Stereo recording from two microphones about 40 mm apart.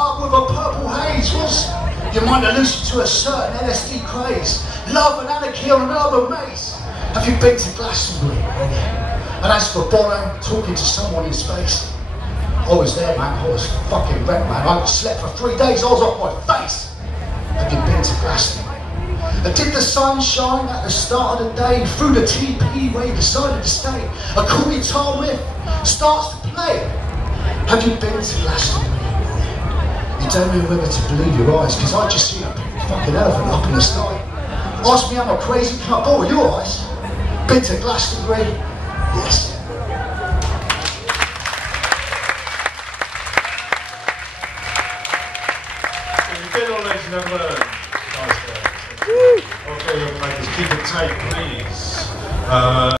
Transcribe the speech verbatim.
With a purple haze, what's your mind alludes you to a certain L S D craze. Love and anarchy on another maze. Have you been to Glastonbury? And as for Bono talking to someone in space, I was there, man. I was fucking wrecked, man. I slept for three days. I was off my face. Have you been to Glastonbury? And did the sun shine at the start of the day through the T P where you decided to stay? A cool guitar riff starts to play. Have you been to Glastonbury? You don't know whether to believe your eyes, because I just seen a fucking elephant up in the sky. Ask me, am I crazy? Can I borrow your eyes? Been to Glastonbury? Yes. Get all those numbers. Nice there. Okay, make us keep it tight, please. Uh,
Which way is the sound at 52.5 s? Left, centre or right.
Centre.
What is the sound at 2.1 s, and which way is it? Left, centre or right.
A man's voice, centre.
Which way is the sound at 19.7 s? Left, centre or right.
Left.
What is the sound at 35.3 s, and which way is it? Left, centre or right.
Speech, left.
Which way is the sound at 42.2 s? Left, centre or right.
Right.